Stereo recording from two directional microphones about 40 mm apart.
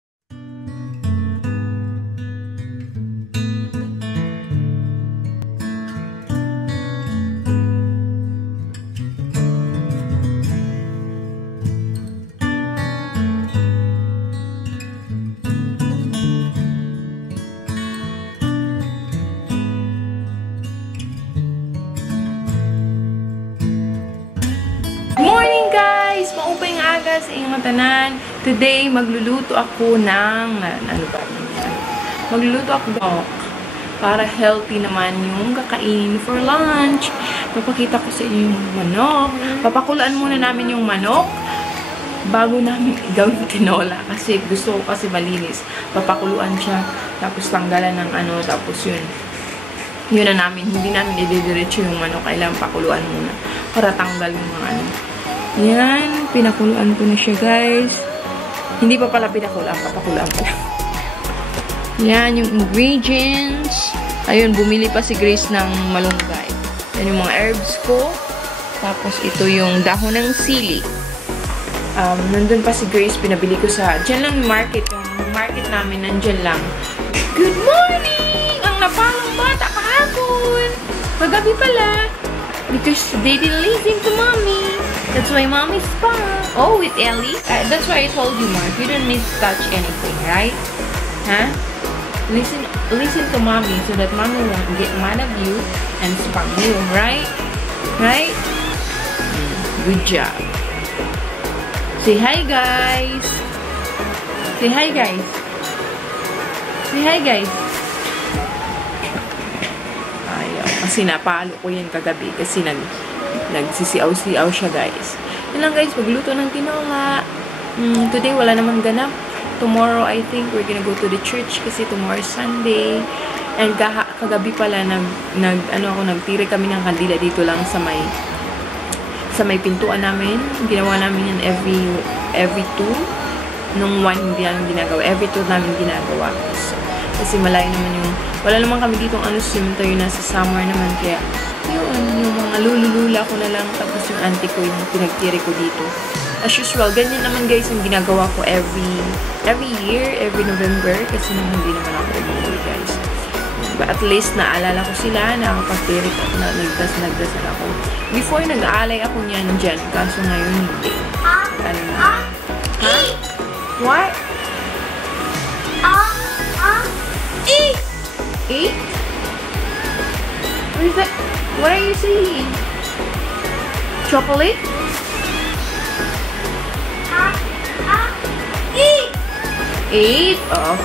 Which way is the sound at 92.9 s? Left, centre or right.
Left.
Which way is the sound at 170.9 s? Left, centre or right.
Centre.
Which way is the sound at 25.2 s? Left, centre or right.
Centre.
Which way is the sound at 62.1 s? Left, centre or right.
Right.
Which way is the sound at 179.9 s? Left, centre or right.
Centre.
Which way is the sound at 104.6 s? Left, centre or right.
Left.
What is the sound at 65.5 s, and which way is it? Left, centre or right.
Speech, centre.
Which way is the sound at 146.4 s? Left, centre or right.
Centre.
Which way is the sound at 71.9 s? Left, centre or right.
Centre.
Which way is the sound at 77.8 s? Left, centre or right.
Left.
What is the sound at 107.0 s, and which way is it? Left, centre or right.
A woman's voice, left.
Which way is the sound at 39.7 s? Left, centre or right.
Centre.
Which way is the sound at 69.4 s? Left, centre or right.
Right.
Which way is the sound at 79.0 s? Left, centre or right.
Centre.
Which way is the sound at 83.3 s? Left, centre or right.
Left.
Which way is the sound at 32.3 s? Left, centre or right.
Centre.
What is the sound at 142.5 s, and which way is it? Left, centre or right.
Speech, centre.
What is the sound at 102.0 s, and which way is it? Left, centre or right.
Speech, left.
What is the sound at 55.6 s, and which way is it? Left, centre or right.
Speech, left.